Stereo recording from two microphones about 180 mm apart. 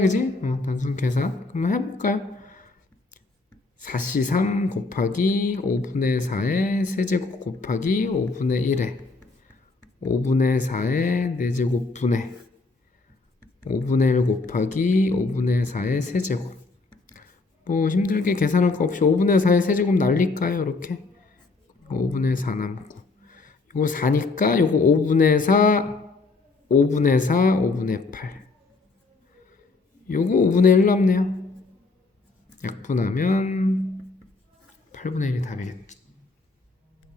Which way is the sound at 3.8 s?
45° left (ahead or behind).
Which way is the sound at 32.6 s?
45° left (ahead or behind).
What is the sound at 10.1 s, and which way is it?
Speech, 45° left (ahead or behind).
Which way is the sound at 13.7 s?
45° left (ahead or behind).